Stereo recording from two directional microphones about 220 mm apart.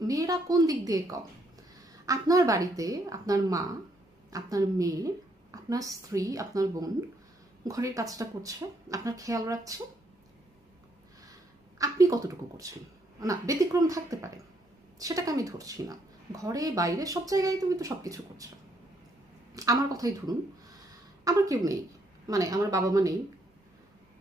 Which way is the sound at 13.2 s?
15° right (ahead or behind).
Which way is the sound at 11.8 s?
15° right (ahead or behind).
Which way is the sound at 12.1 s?
15° right (ahead or behind).